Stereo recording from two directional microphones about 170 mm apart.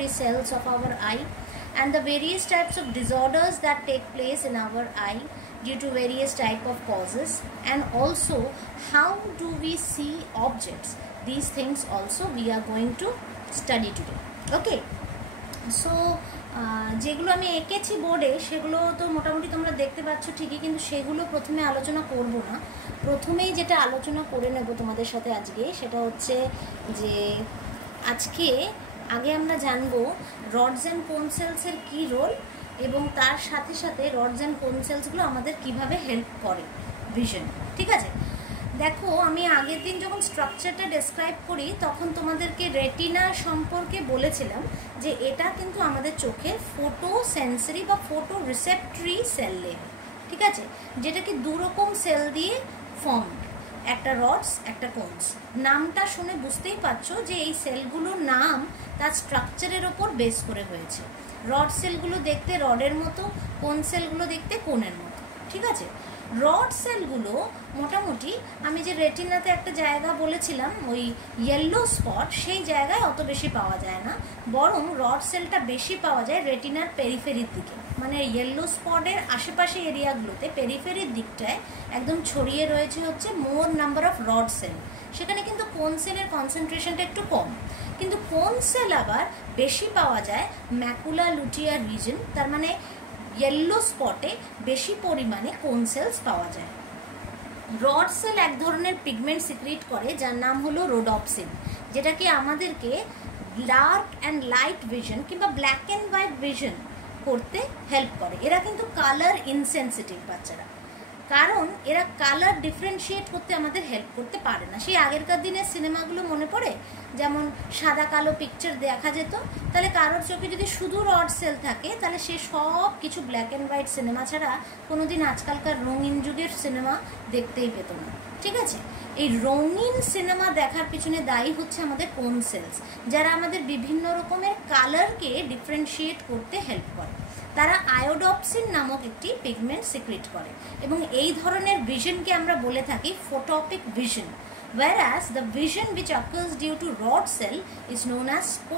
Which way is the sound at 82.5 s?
50° right (ahead or behind).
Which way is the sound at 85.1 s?
50° right (ahead or behind).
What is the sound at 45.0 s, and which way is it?
A woman's voice, 55° right (ahead or behind).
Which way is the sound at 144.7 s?
50° right (ahead or behind).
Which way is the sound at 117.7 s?
50° right (ahead or behind).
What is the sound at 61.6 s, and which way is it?
A woman's voice, 50° right (ahead or behind).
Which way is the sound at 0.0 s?
50° right (ahead or behind).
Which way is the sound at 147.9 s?
50° right (ahead or behind).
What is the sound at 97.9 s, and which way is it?
A woman's voice, 65° right (ahead or behind).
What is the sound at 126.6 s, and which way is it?
A woman's voice, 50° right (ahead or behind).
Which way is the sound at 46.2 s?
45° right (ahead or behind).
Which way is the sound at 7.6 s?
50° right (ahead or behind).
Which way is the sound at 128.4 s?
55° right (ahead or behind).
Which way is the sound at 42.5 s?
55° right (ahead or behind).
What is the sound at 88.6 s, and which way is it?
A woman's voice, 50° right (ahead or behind).